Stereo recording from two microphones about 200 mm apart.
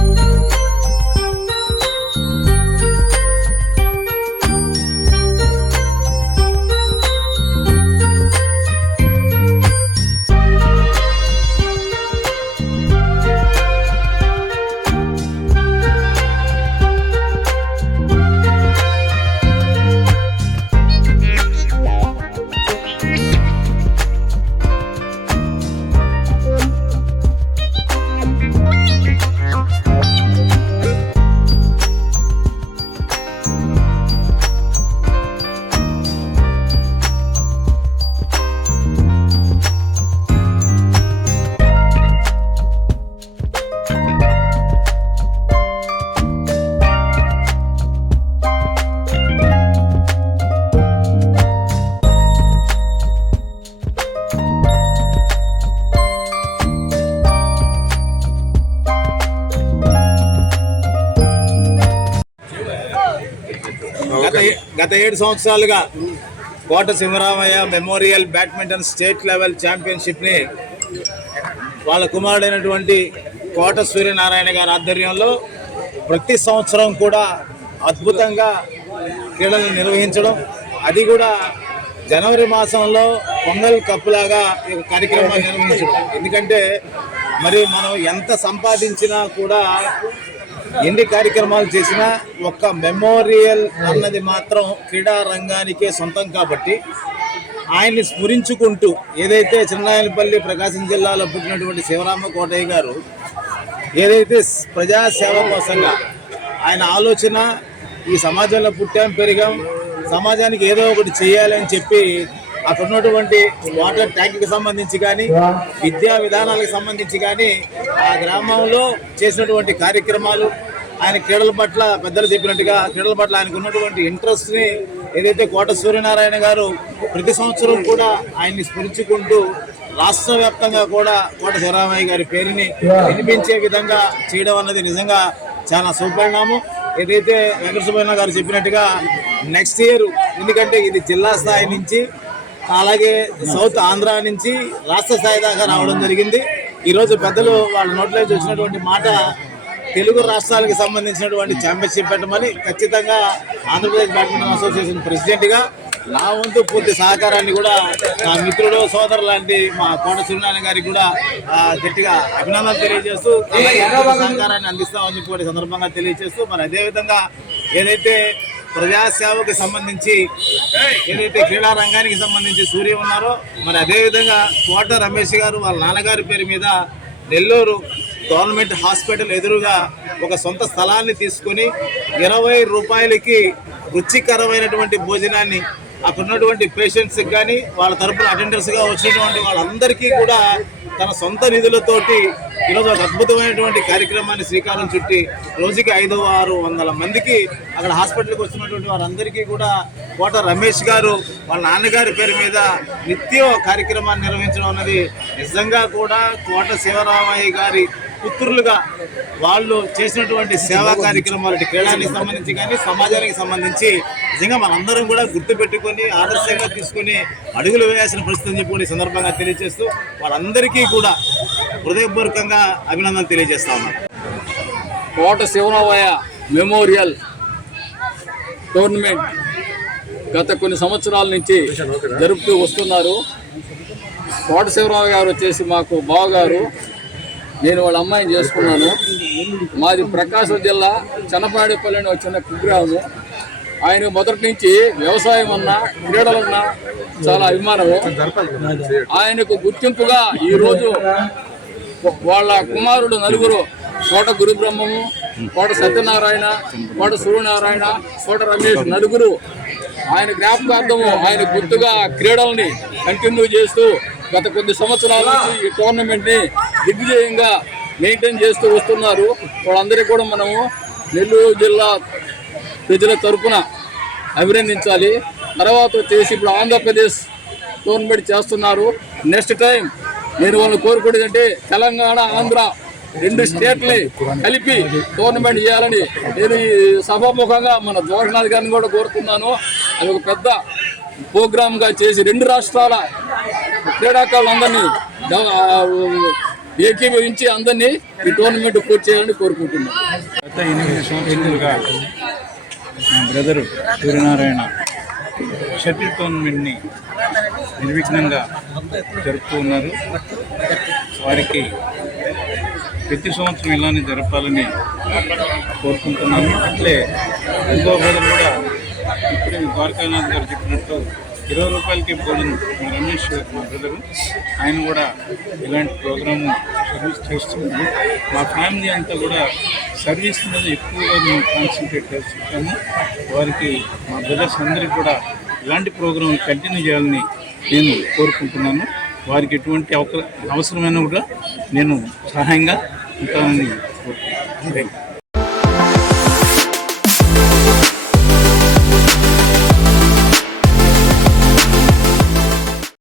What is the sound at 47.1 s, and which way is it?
Music, centre (ahead or behind).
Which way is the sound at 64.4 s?
35° left (ahead or behind).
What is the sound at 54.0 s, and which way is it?
Music, centre (ahead or behind).